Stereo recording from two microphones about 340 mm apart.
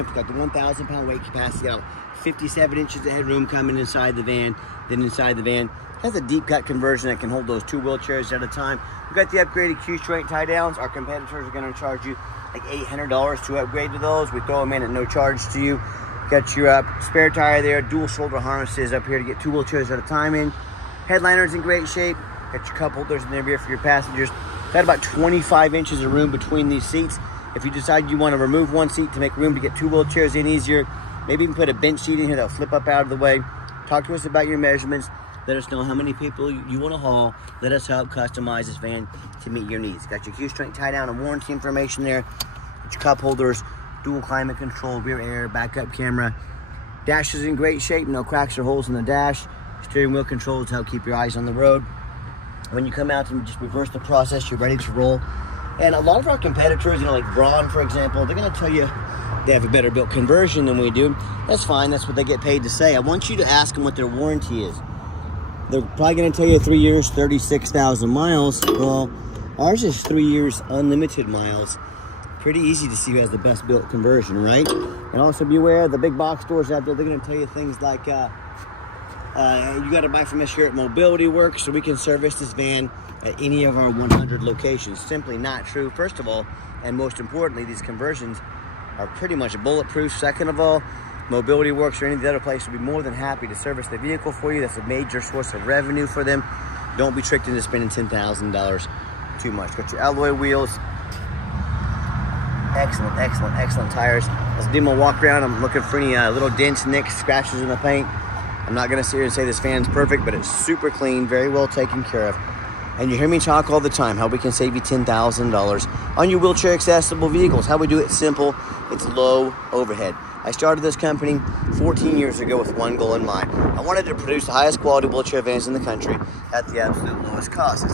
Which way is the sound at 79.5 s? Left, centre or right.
Left.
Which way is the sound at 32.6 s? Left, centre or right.
Left.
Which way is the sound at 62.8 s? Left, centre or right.
Left.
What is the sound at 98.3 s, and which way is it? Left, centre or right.
Speech, left.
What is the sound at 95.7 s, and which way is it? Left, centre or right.
Speech, left.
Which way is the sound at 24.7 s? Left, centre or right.
Left.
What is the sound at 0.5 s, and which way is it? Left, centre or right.
Speech, left.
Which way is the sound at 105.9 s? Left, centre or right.
Centre.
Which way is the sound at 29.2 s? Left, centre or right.
Centre.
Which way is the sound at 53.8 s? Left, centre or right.
Centre.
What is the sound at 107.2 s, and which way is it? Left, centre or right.
Speech, centre.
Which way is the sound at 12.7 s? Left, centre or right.
Centre.